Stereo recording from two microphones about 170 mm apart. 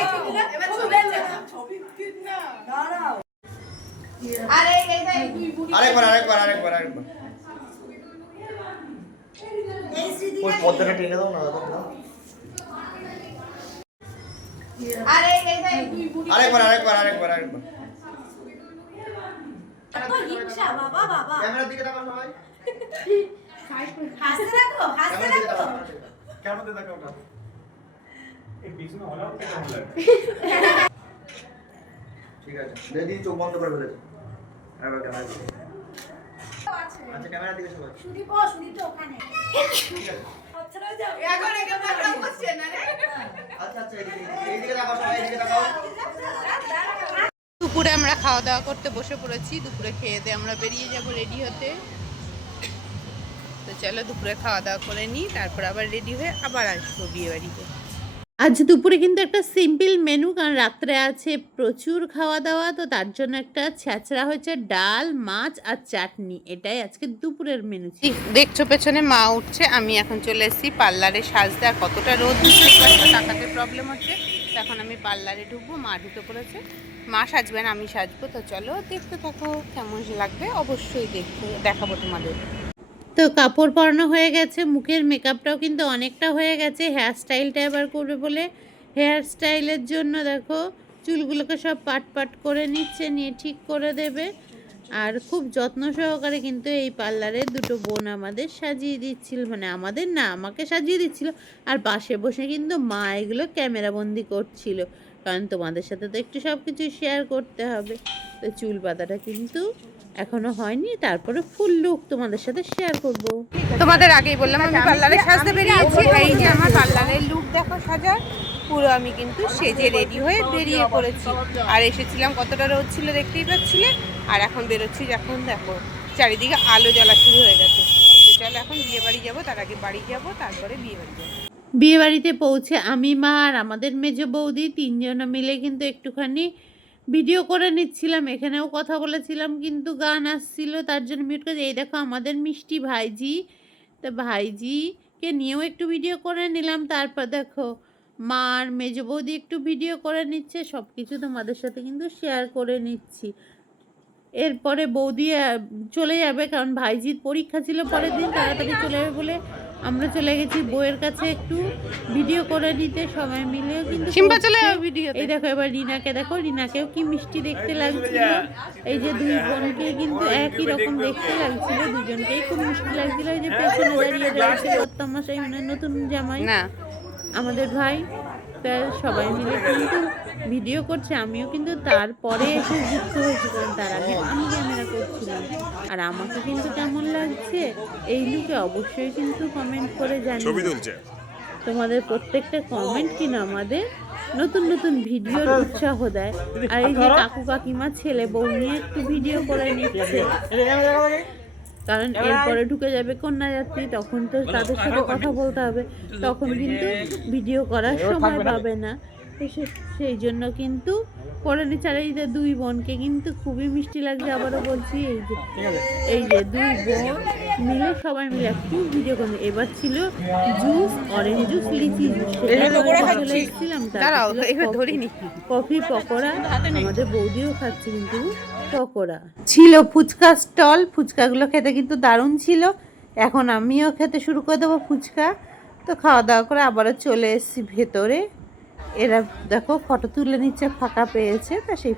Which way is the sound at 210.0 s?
5° left (ahead or behind).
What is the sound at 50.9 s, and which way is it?
Speech, 45° right (ahead or behind).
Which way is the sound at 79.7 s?
Centre (ahead or behind).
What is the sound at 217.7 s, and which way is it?
A woman's voice, 10° right (ahead or behind).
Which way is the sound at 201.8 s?
10° right (ahead or behind).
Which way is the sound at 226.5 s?
35° right (ahead or behind).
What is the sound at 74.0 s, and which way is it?
Vehicle, 90° right.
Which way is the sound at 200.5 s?
35° left (ahead or behind).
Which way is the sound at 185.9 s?
10° right (ahead or behind).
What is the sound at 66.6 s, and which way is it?
Speech, 5° right (ahead or behind).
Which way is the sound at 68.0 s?
5° left (ahead or behind).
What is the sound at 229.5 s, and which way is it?
A woman's voice, 10° left (ahead or behind).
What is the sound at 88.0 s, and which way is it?
Speech, centre (ahead or behind).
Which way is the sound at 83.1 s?
5° left (ahead or behind).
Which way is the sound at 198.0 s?
10° right (ahead or behind).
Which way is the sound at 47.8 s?
5° right (ahead or behind).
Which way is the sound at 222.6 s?
90° right.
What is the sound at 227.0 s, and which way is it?
Speech, 10° right (ahead or behind).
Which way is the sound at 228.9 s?
10° right (ahead or behind).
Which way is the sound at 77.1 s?
Centre (ahead or behind).